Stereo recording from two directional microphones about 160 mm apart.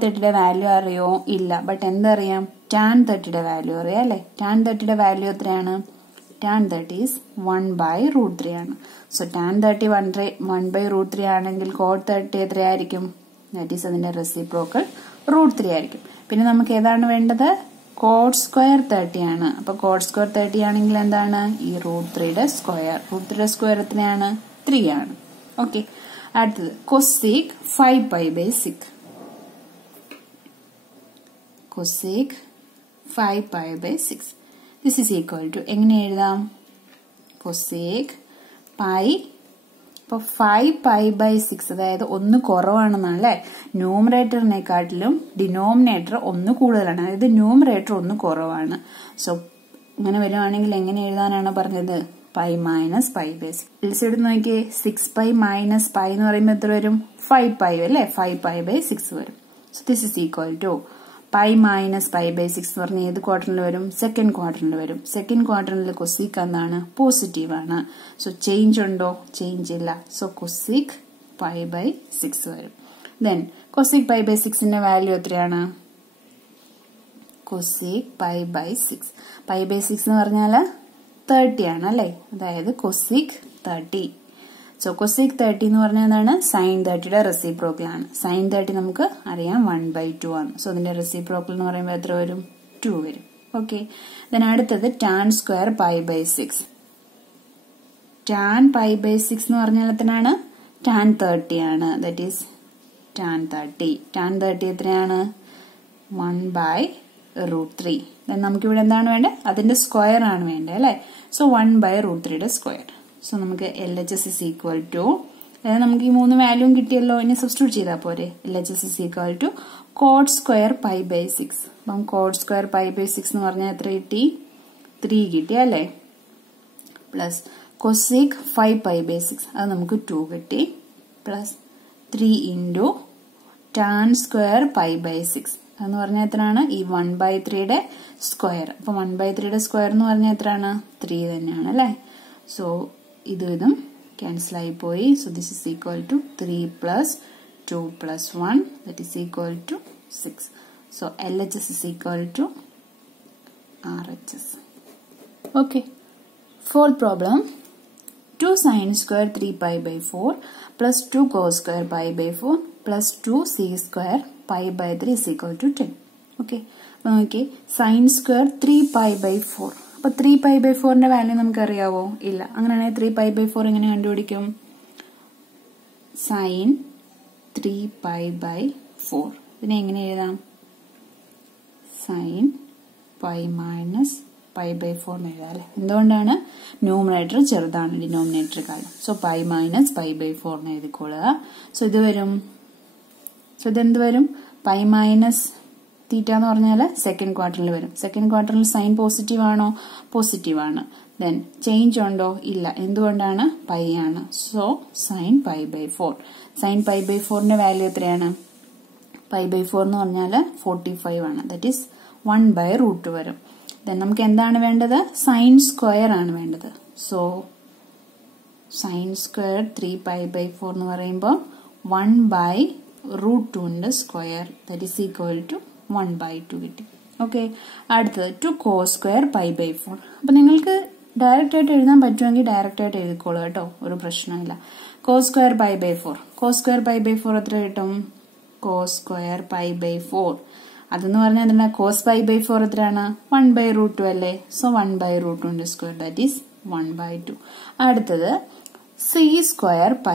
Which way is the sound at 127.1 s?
25° right (ahead or behind).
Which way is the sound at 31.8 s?
30° right (ahead or behind).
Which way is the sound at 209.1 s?
25° right (ahead or behind).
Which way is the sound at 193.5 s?
25° right (ahead or behind).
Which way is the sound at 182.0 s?
30° right (ahead or behind).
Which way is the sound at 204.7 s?
30° right (ahead or behind).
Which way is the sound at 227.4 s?
30° right (ahead or behind).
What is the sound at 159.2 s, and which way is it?
A woman's voice, 30° right (ahead or behind).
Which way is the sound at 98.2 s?
30° right (ahead or behind).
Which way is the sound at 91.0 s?
30° right (ahead or behind).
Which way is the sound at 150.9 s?
25° right (ahead or behind).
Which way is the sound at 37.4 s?
30° right (ahead or behind).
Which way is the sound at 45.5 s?
20° right (ahead or behind).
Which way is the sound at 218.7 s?
25° right (ahead or behind).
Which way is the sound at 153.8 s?
25° right (ahead or behind).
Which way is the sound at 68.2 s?
25° right (ahead or behind).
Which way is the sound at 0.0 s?
35° right (ahead or behind).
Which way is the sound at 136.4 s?
25° right (ahead or behind).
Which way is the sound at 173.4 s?
35° right (ahead or behind).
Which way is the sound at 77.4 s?
25° right (ahead or behind).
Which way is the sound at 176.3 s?
30° right (ahead or behind).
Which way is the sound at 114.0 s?
30° right (ahead or behind).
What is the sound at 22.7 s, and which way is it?
A woman's voice, 25° right (ahead or behind).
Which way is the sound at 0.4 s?
20° right (ahead or behind).